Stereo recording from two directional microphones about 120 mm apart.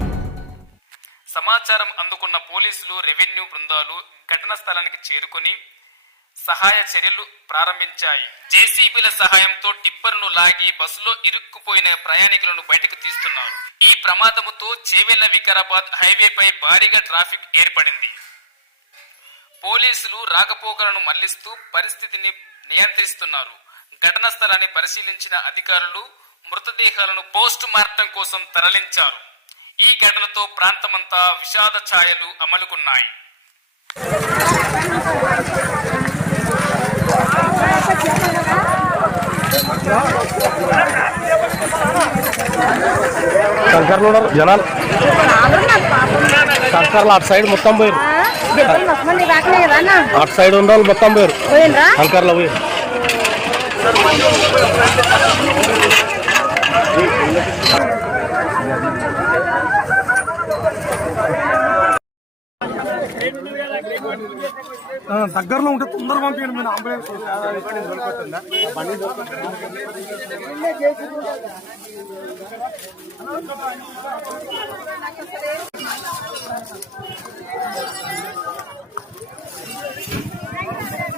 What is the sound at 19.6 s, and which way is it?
A man's voice, 30° left (ahead or behind).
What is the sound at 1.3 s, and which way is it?
A man's voice, 25° left (ahead or behind).